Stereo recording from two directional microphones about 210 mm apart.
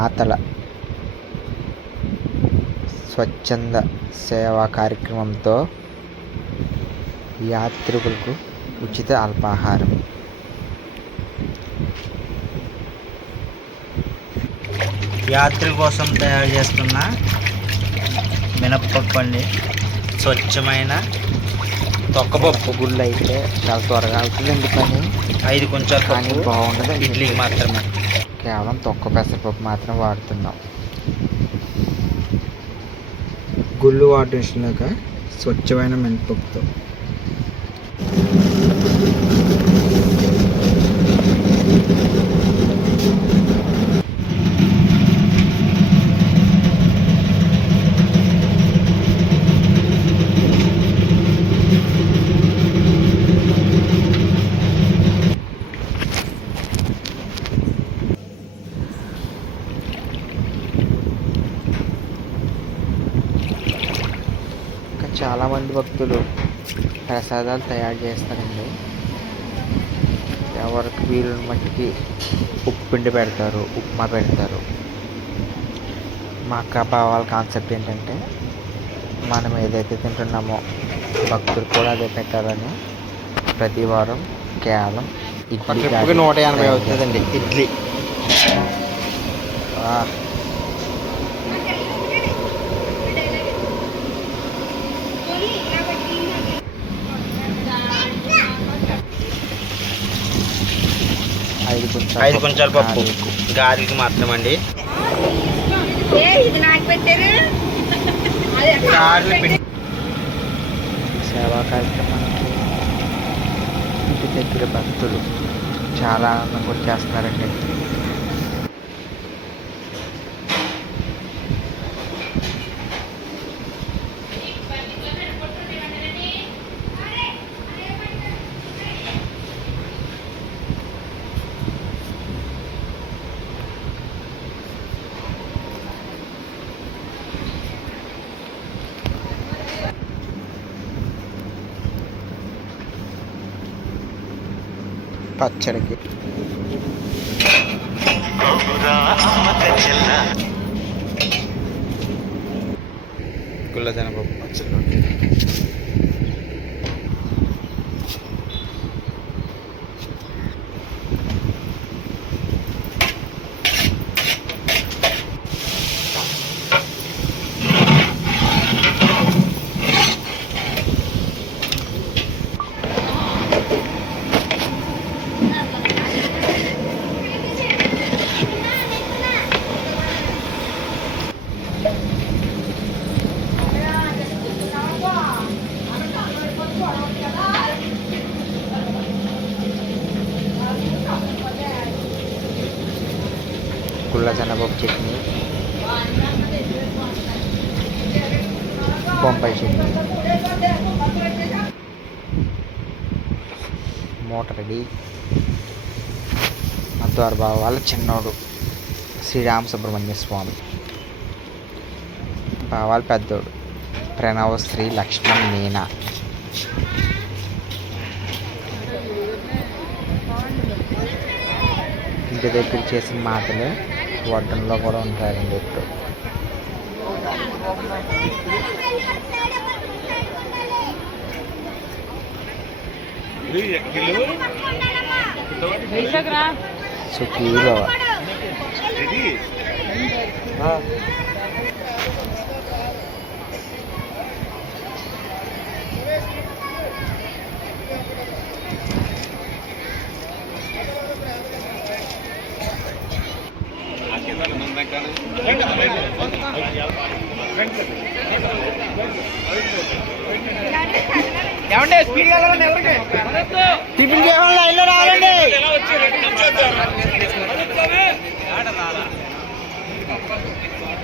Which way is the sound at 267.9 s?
45° left (ahead or behind).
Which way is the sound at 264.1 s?
25° right (ahead or behind).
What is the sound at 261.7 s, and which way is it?
Speech, 5° right (ahead or behind).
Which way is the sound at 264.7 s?
10° right (ahead or behind).